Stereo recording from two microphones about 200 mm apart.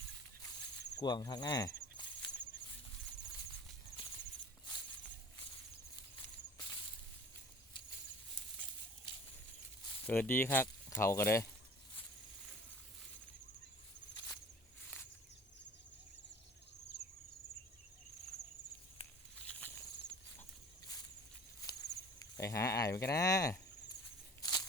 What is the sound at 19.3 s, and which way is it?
Snake, 10° left (ahead or behind).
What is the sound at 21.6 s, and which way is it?
Walk, 15° left (ahead or behind).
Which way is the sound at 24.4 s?
20° left (ahead or behind).